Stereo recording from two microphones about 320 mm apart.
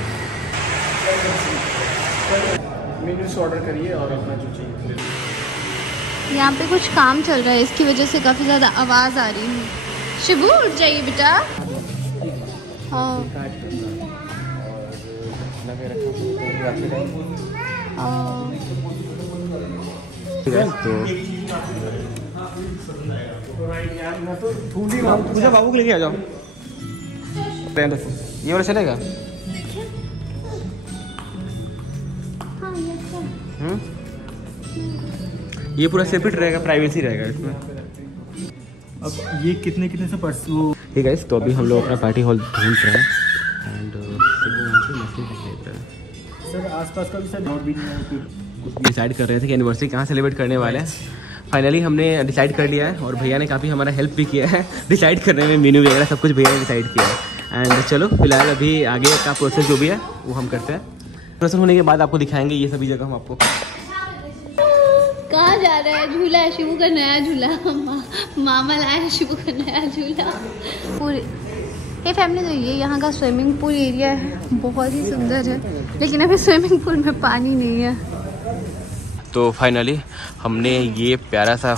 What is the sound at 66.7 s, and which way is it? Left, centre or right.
A woman's voice, right.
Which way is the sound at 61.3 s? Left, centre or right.
Centre.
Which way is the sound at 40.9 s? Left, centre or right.
Centre.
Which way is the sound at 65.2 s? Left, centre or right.
Centre.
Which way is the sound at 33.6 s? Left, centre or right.
Centre.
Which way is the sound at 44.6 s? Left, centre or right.
Centre.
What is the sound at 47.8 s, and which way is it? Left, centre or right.
Speech, centre.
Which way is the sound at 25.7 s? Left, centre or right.
Centre.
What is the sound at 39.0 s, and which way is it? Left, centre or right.
Speech, centre.